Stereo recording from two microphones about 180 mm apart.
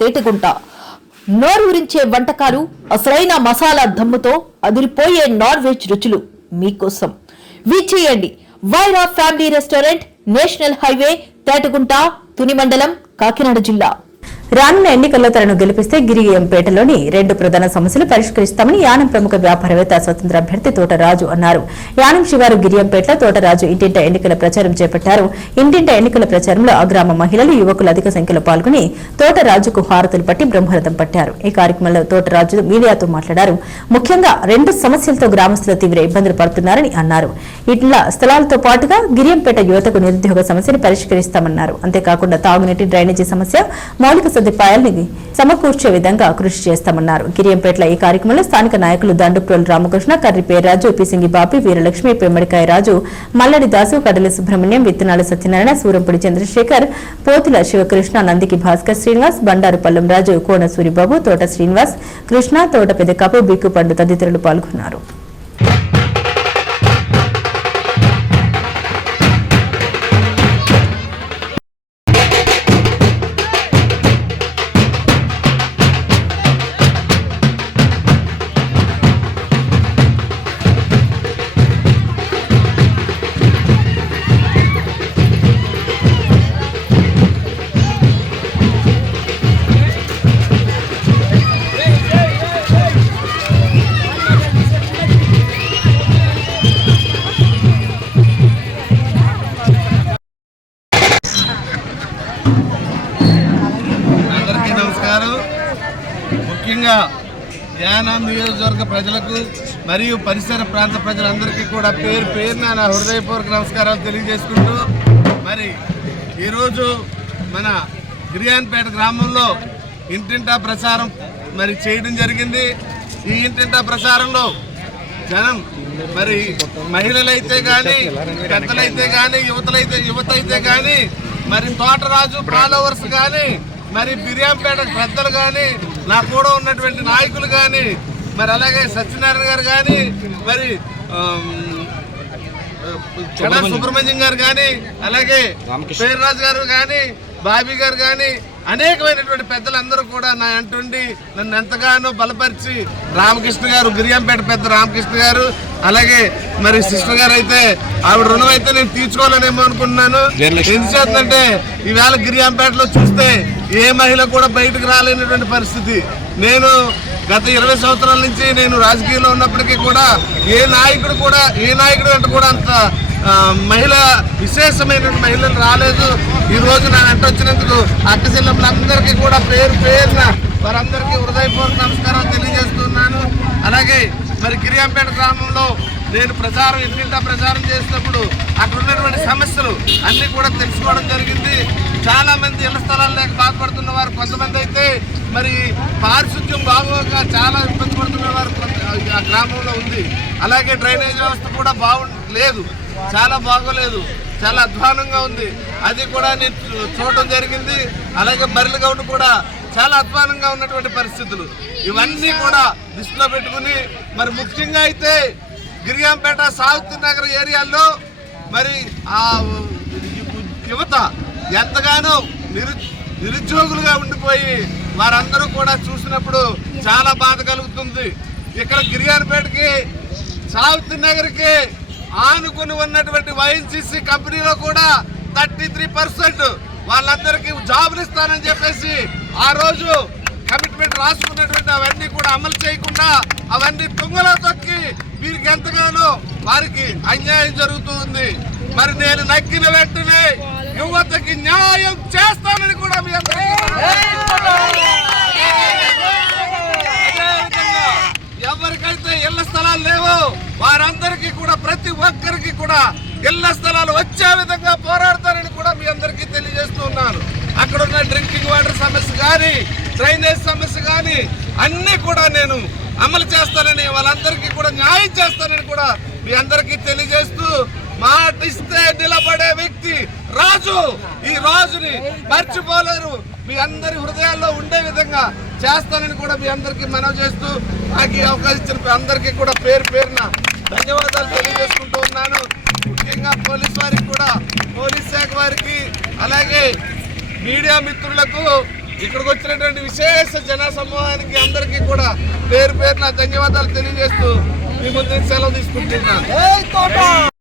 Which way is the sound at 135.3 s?
30° right (ahead or behind).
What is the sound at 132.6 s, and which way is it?
Speech, 25° right (ahead or behind).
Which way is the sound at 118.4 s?
30° right (ahead or behind).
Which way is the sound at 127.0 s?
30° right (ahead or behind).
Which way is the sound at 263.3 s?
30° right (ahead or behind).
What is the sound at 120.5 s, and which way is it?
Speech, 30° right (ahead or behind).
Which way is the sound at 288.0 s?
35° right (ahead or behind).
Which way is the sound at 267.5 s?
30° right (ahead or behind).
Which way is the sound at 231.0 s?
30° right (ahead or behind).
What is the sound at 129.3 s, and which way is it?
Speech, 30° right (ahead or behind).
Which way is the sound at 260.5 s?
30° right (ahead or behind).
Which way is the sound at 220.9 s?
25° right (ahead or behind).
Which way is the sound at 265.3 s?
30° right (ahead or behind).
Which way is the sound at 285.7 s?
30° right (ahead or behind).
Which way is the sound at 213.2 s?
25° right (ahead or behind).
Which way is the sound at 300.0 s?
35° right (ahead or behind).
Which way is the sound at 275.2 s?
35° right (ahead or behind).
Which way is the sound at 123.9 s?
30° right (ahead or behind).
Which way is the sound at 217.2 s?
25° right (ahead or behind).